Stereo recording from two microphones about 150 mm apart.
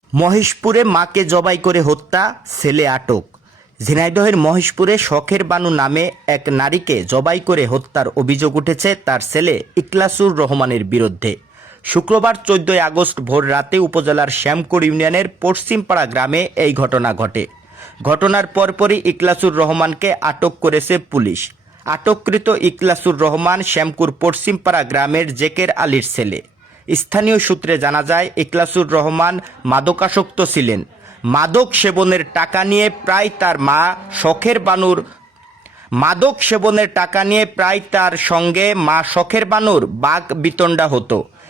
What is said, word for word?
মহেশপুরে মাকে জবাই করে হত্যা, ছেলে আটক। ঝিনাইদহের মহেশপুরে শখের বানু নামে এক নারীকে জবাই করে হত্যার অভিযোগ উঠেছে তার ছেলে ইখলাসুর রহমানের বিরুদ্ধে। শুক্রবার চোদ্দই আগস্ট ভোর রাতে উপজেলার শ্যামকোর ইউনিয়নের পশ্চিমপাড়া গ্রামে এই ঘটনা ঘটে। ঘটনার পরপরই ইখলাসুর রহমানকে আটক করেছে পুলিশ। আটককৃত ইখলাসুর রহমান শ্যামকোর পশ্চিমপাড়া গ্রামের জেকের আলীর ছেলে। স্থানীয় সূত্রে জানা যায়, ইখলাসুর রহমান মাদকাসক্ত ছিলেন। মাদক সেবনের টাকা নিয়ে প্রায় তার মা শখের বানুর মাদক সেবনের টাকা নিয়ে প্রায় তার সঙ্গে মা শখের বানুর বাক বিতণ্ডা হতো।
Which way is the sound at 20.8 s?
15° right (ahead or behind).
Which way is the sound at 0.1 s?
15° right (ahead or behind).